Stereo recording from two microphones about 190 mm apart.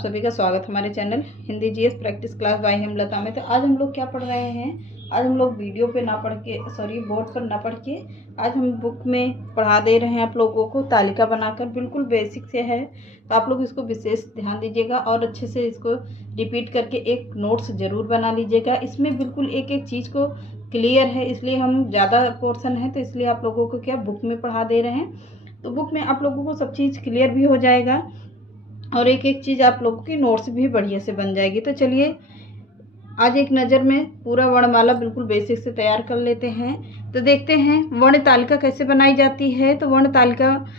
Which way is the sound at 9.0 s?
30° left (ahead or behind).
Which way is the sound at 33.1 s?
45° left (ahead or behind).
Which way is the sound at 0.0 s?
35° left (ahead or behind).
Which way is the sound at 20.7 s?
35° left (ahead or behind).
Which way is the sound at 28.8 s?
35° left (ahead or behind).